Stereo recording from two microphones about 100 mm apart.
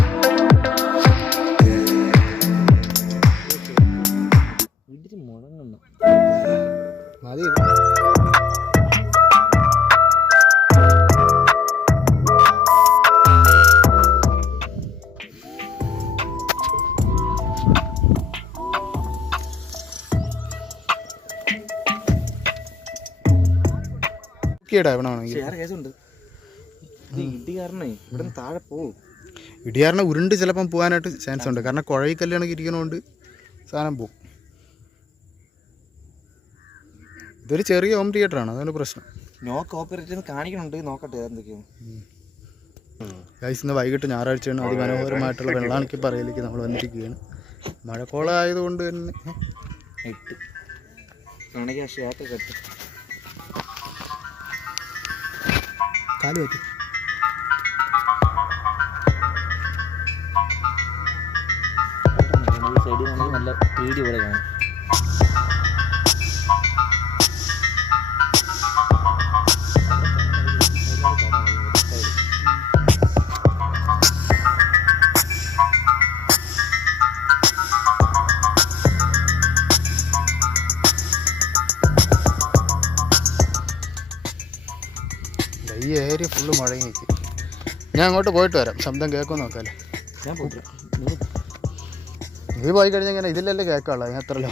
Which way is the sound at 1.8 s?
20° left (ahead or behind).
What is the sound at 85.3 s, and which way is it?
Music, 10° right (ahead or behind).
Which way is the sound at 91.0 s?
30° left (ahead or behind).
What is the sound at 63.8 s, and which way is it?
Speech, 40° left (ahead or behind).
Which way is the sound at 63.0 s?
30° left (ahead or behind).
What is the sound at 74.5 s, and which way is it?
Music, 30° right (ahead or behind).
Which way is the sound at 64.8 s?
35° left (ahead or behind).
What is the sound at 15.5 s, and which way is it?
Music, 90° right.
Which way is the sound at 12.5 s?
Centre (ahead or behind).